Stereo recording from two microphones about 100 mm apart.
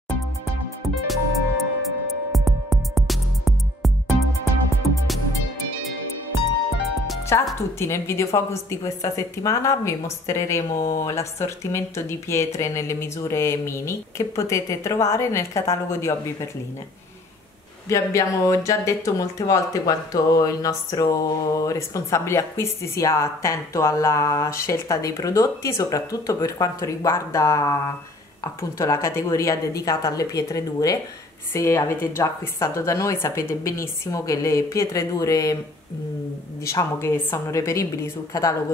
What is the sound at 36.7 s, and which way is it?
A woman's voice, 30° left (ahead or behind).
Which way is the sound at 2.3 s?
Centre (ahead or behind).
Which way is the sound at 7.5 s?
25° left (ahead or behind).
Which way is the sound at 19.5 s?
35° left (ahead or behind).